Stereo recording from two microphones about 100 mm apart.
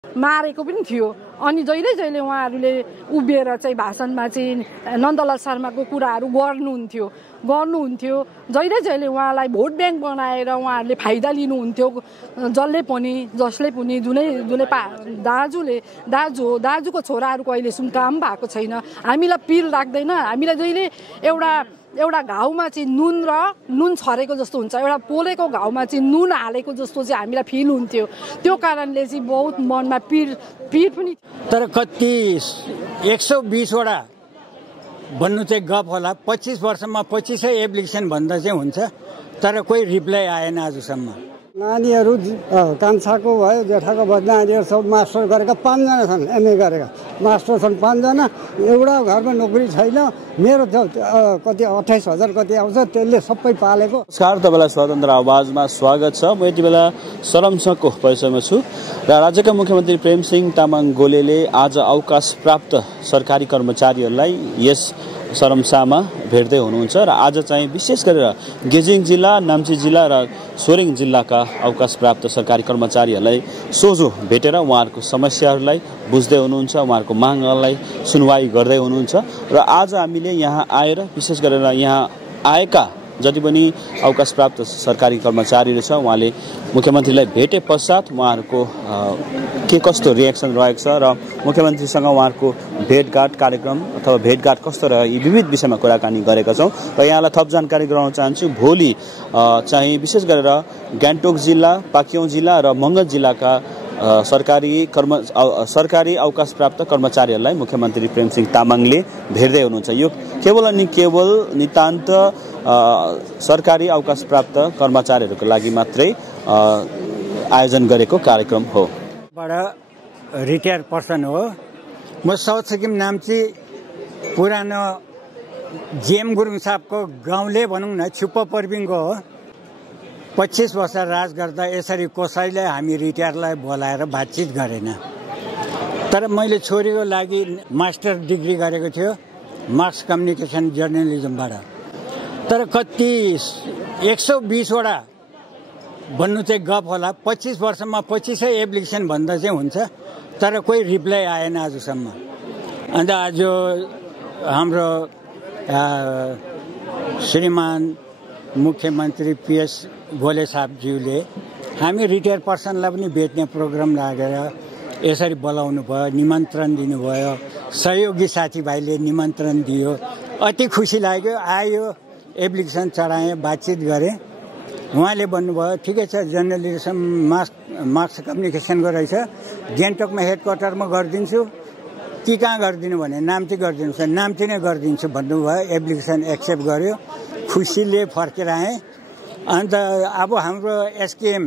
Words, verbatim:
मारेको पनि थियो अनि जहिले जहिले उहाँहरूले उभिएर चाहिँ भाषणमा चाहिँ नन्दलाल शर्माको कुराहरू गर्नुहुन्थ्यो गर्नुहुन्थ्यो जहिले जहिले उहाँलाई भोट ब्याङ्क बनाएर उहाँहरूले फाइदा लिनुहुन्थ्यो जसले पनि जसले पनि जुनै जुनै पा दाजुले दाजु हो दाजुको छोराहरूको अहिलेसम्म काम भएको छैन हामीलाई पिर लाग्दैन हामीलाई जहिले एउटा एउटा घाउमा चाहिँ नुन र नुन छरेको जस्तो हुन्छ एउटा पोलेको घाउमा चाहिँ नुन हालेको जस्तो चाहिँ हामीलाई फिल हुन्थ्यो त्यो कारणले चाहिँ बहुत मनमा पिर पिर पनि तर कति एक सौ बीसवटा भन्नु चाहिँ गफ होला पच्चिस वर्षमा पच्चिसै एप्लिकेसन भन्दा चाहिँ हुन्छ तर कोही रिप्लाई आएन आजसम्म नानीहरू कान्छाको भयो जेठाको भयो नानीहरू सब मास्टर गरेका पाँचजना छन् एमए गरेका मास्टर छन् पाँचजना एउटा घरमा नोकरी छैन मेरो कति अठाइस हजार कति आउँछ त्यसले सबै पालेको नमस्कार तपाईँलाई स्वतन्त्र आवाजमा स्वागत छ म यति बेला सरमसको परिसरमा छु र राज्यका मुख्यमन्त्री प्रेमसिंह तामाङ गोलेले आज अवकाश प्राप्त सरकारी कर्मचारीहरूलाई यस सरमसामा भेट्दै हुनुहुन्छ र आज चाहिँ विशेष गरेर गेजिङ जिल्ला नाम्ची जिल्ला र सोरेङ जिल्लाका अवकाश प्राप्त सरकारी कर्मचारीहरूलाई सोझो भेटेर उहाँहरूको समस्याहरूलाई बुझ्दै हुनुहुन्छ उहाँहरूको मागहरूलाई सुनवाई गर्दै हुनुहुन्छ र आज हामीले यहाँ आएर विशेष गरेर यहाँ आएका जति पनि अवकाश प्राप्त सरकारी कर्मचारीहरू छ उहाँले मुख्यमन्त्रीलाई भेटे पश्चात उहाँहरूको के कस्तो रिएक्सन रहेको छ र मुख्यमन्त्रीसँग उहाँहरूको भेटघाट कार्यक्रम अथवा भेटघाट कस्तो रह्यो यी विविध विषयमा कुराकानी गरेका छौँ र यहाँलाई थप जानकारी गराउन चाहन्छु भोलि चाहिँ विशेष गरेर गान्तोक जिल्ला पाक्योङ जिल्ला र मंगन जिल्लाका सरकारी कर्म सरकारी अवकाश प्राप्त कर्मचारीहरूलाई मुख्यमन्त्री प्रेमसिंह तामाङले भेट्दै हुनुहुन्छ यो केवल अनि केवल नितान्त सरकारी अवकाश प्राप्त कर्मचारीहरूको लागि मात्रै आयोजन गरेको कार्यक्रम हो बडा रिटायर पर्सन हो म साउथ सिक्किम नाम्ची पुरानो जेएम गुरुङ साहबको गाउँले भनौँ न छुप्प पर्बिङको हो पच्चीस वर्ष राज गर्दा यसरी कसैले हामी रिटायरलाई बोलाएर बातचित गरेन तर मैले छोरीको लागि मास्टर डिग्री गरेको थियो मास कम्युनिकेसन जर्नलिजमबाट तर कति एक सौ बीसवटा भन्नु चाहिँ गफ होला पच्चीस वर्षमा पच्चिसै एप्लिकेसन भन्दा चाहिँ हुन्छ तर कोही रिप्लाई आएन आजसम्म अन्त आज हाम्रो श्रीमान मुख्यमन्त्री पीएस गोले साहबज्यूले हामी रिटायर पर्सनलाई पनि भेट्ने प्रोग्राम लागेर यसरी बोलाउनु भयो निमन्त्रण दिनुभयो सहयोगी साथीभाइले निमन्त्रण दियो अति खुसी लाग्यो आयो एप्लिकेसन चढाएँ बातचित गरेँ उहाँले भन्नुभयो ठिकै छ जर्नलिजम मास मास कम्युनिकेसनको रहेछ गान्तोकमा हेडक्वार्टरमा गरिदिन्छु कि कहाँ गरिदिनु भने नाम्ची गरिदिनु नाम्ची नै गरिदिन्छु भन्नुभयो एप्लिकेसन एक्सेप्ट गर्यो खुसीले फर्केर आएँ अन्त अब हाम्रो एसकेएम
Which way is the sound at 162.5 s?
50° right (ahead or behind).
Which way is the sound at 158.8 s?
45° right (ahead or behind).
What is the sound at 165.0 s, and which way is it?
A man's voice, 60° right (ahead or behind).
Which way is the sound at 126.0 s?
35° right (ahead or behind).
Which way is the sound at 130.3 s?
40° right (ahead or behind).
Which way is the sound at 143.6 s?
55° right (ahead or behind).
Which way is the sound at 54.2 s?
35° right (ahead or behind).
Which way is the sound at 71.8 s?
55° right (ahead or behind).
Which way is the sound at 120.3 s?
25° right (ahead or behind).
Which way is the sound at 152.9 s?
60° right (ahead or behind).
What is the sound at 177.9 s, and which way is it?
Speech, 35° right (ahead or behind).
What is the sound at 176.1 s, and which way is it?
Speech, 30° right (ahead or behind).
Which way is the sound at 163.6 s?
40° right (ahead or behind).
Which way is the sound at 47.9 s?
70° right (ahead or behind).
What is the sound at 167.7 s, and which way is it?
Speech, 50° right (ahead or behind).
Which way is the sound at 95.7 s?
35° right (ahead or behind).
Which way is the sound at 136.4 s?
45° right (ahead or behind).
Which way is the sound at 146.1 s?
55° right (ahead or behind).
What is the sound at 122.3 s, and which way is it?
Speech, 40° right (ahead or behind).